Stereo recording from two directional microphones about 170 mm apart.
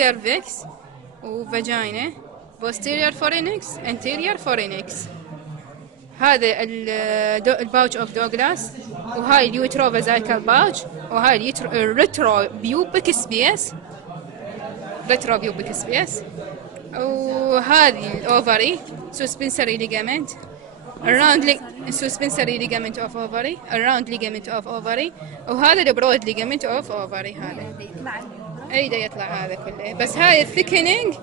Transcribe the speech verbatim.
cervix وفاجينا posterior pharynx anterior pharynx. هذا الباوتش اوف دوغلاس وهاي اليوتروفازايكال باوتش وهاي الريترو بيوبيك سبيس ريترو بيوبيك سبيس وهذه الاوفري سسبنسري ليجامنت around suspensory ligament of ovary around ligament of ovary وهذا البرود ligament of ovary. هذا اي ده يطلع هذا كله بس هاي الثيكنينج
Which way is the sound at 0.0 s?
50° right (ahead or behind).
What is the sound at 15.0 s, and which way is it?
Speech, 40° right (ahead or behind).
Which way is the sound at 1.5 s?
50° right (ahead or behind).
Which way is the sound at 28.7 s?
45° right (ahead or behind).